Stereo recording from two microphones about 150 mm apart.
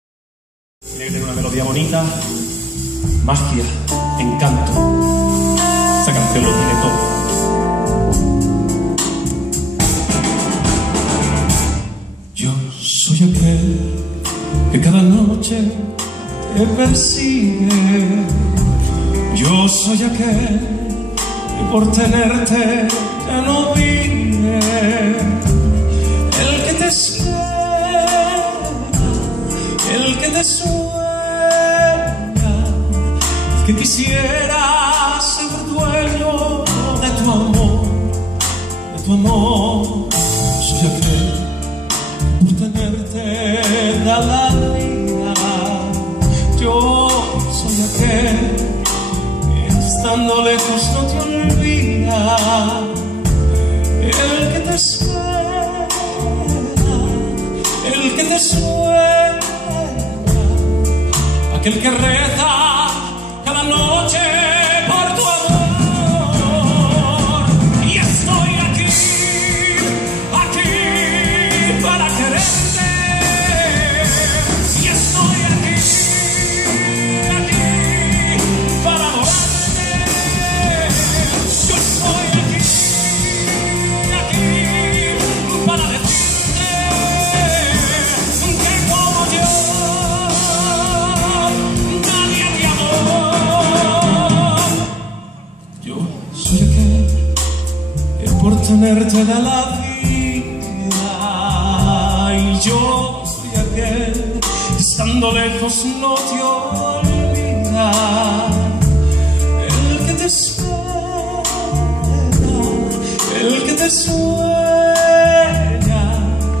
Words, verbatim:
Tiene que tener una melodía bonita, magia, encanto. Esta canción lo tiene todo. Yo soy aquel que cada noche te persigue. Yo soy aquel que por tenerte ya no vive. El que te espera, el que te sueña, el que quisiera ser dueño de tu amor, de tu amor. Soy aquel que por tenerte da la vida. Yo soy aquel que estando lejos no te olvida. El que te espera, el que te sueña, aquel que reza cada noche por tu amor. Y estoy aquí, aquí para quererte. Y estoy aquí, aquí para adorarte. Yo estoy aquí, aquí para decirte que como yo por tenerte da la vida. Y yo soy aquel que estando lejos no te olvida. El que te espera, el que te sueña,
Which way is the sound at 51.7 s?
50° right (ahead or behind).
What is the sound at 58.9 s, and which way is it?
Music, 50° right (ahead or behind).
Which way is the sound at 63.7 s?
55° right (ahead or behind).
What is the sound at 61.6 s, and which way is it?
Music, 55° right (ahead or behind).